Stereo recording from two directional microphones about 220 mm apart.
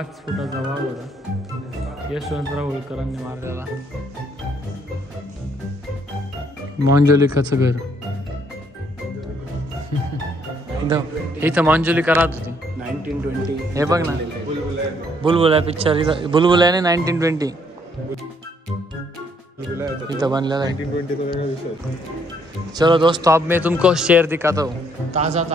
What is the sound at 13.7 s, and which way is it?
Speech, 15° right (ahead or behind).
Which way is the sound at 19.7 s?
20° right (ahead or behind).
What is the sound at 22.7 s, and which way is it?
Speech, 20° right (ahead or behind).